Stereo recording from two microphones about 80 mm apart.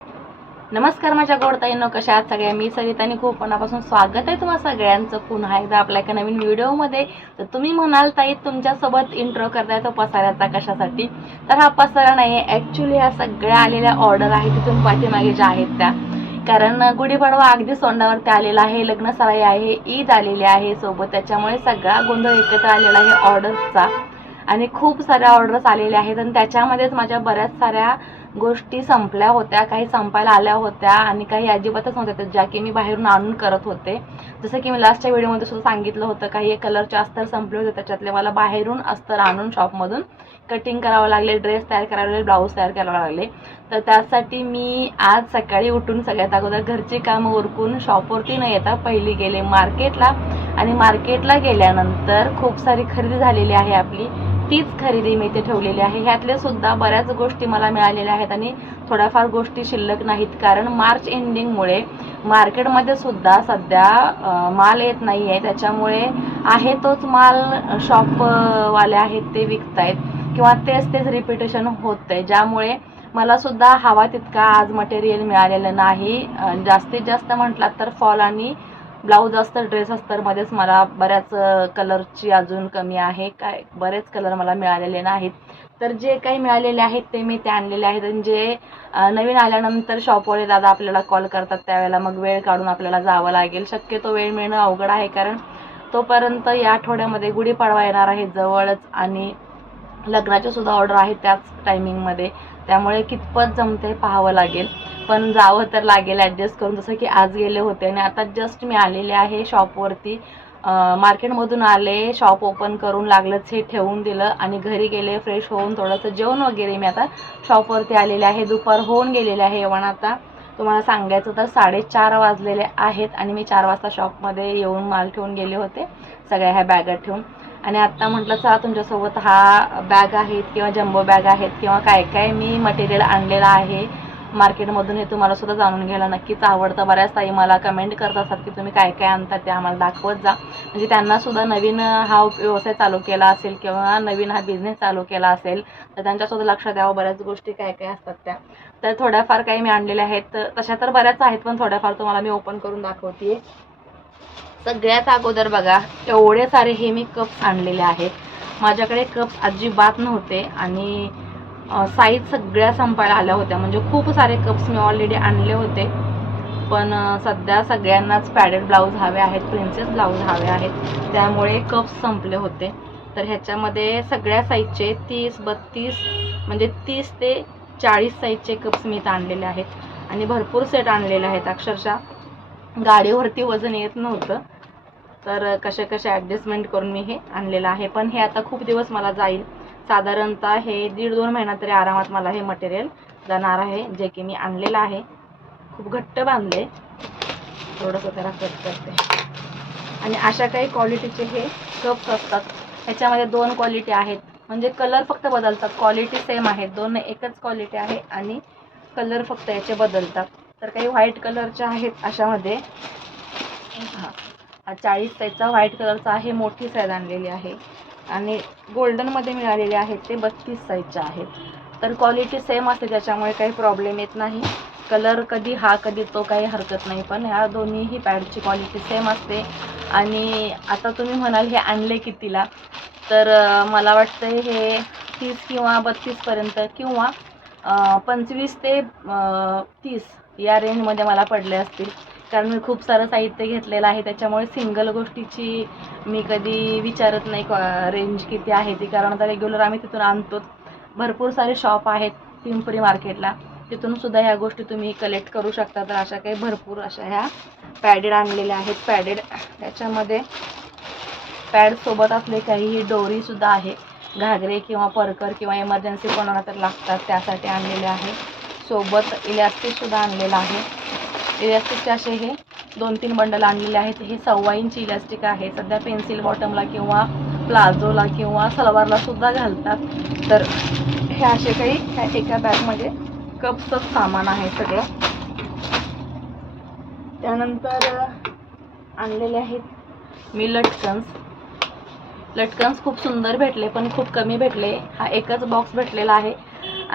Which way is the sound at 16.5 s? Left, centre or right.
Right.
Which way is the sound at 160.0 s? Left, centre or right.
Right.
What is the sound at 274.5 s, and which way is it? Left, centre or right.
Speech, right.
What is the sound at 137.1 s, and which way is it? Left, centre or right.
A woman's voice, right.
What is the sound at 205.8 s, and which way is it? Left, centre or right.
A woman's voice, right.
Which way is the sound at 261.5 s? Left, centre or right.
Centre.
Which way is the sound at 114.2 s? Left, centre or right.
Right.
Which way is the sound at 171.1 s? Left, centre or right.
Right.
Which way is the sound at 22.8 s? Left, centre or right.
Right.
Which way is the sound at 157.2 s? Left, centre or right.
Right.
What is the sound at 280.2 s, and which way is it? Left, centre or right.
Speech, centre.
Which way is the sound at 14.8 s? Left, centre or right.
Centre.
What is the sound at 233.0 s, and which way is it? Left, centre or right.
A woman's voice, right.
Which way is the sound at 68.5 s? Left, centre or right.
Right.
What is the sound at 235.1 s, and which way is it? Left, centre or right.
Speech, centre.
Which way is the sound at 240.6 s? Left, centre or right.
Centre.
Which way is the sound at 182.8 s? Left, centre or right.
Right.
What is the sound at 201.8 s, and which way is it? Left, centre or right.
Speech, centre.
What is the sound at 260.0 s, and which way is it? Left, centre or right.
Speech, centre.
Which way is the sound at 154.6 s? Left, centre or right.
Centre.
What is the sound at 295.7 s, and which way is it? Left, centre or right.
Speech, right.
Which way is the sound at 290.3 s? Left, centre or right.
Right.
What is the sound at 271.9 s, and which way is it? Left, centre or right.
A woman's voice, centre.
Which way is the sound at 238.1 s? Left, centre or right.
Right.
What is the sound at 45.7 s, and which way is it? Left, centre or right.
A woman's voice, right.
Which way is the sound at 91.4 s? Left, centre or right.
Right.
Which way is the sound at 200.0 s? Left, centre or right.
Centre.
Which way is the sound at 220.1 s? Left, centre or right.
Right.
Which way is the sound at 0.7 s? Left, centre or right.
Right.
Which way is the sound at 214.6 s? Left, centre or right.
Right.